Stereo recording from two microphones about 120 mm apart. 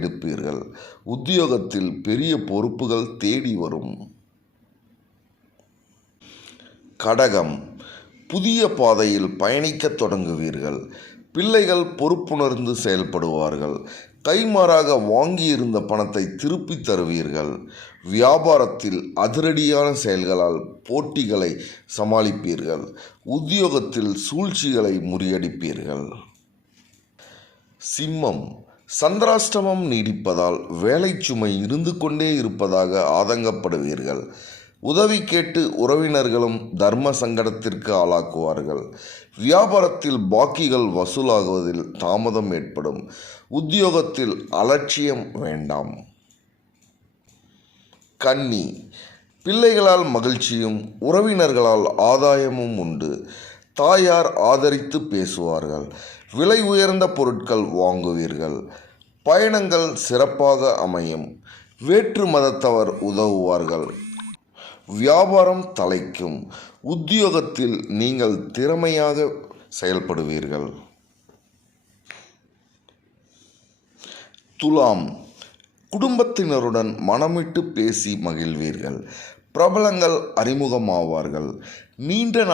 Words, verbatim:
இருப்பீர்கள். உத்தியோகத்தில் பெரிய பொறுப்புகள் தேடி வரும். கடகம், புதிய பாதையில் பயணிக்க தொடங்குவீர்கள். பிள்ளைகள் பொறுப்புணர்ந்து செயல்படுவார்கள். கைமாறாக வாங்கியிருந்த பணத்தை திருப்பி தருவீர்கள். வியாபாரத்தில் அதிரடியான செயல்களால் போட்டிகளை சமாளிப்பீர்கள். உத்தியோகத்தில் சூழ்ச்சிகளை முறியடிப்பீர்கள். சிம்மம், சந்திராஷ்டமம் நீடிப்பதால் வேலை சுமை இருந்து கொண்டே இருப்பதாக ஆதங்கப்படுவீர்கள். உதவி கேட்டு உறவினர்களும் தர்ம சங்கடத்திற்கு ஆளாக்குவார்கள். வியாபாரத்தில் பாக்கிகள் வசூலாகுவதில் தாமதம் ஏற்படும். உத்தியோகத்தில் அலட்சியம் வேண்டாம். கன்னி, பிள்ளைகளால் மகிழ்ச்சியும் உறவினர்களால் ஆதாயமும் உண்டு. தாயார் ஆதரித்து பேசுவார்கள். விலை உயர்ந்த பொருட்கள் வாங்குவீர்கள். பயணங்கள் சிறப்பாக அமையும். வேற்று மதத்தவர் உதவுவார்கள். வியாபாரம் தலைக்கும். உத்தியோகத்தில் நீங்கள் திறமையாக செயல்படுவீர்கள். துலாம், குடும்பத்தினருடன் மனமிட்டு பேசி மகிழ்வீர்கள். பிரபலங்கள் அறிமுகமாவார்கள். நீண்ட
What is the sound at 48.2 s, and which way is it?
A man's voice, 20° left (ahead or behind).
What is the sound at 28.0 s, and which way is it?
Speech, 20° left (ahead or behind).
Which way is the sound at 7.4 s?
20° left (ahead or behind).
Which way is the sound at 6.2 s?
20° left (ahead or behind).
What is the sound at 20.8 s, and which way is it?
Speech, 25° left (ahead or behind).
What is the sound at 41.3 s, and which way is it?
Speech, 20° left (ahead or behind).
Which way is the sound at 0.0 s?
25° left (ahead or behind).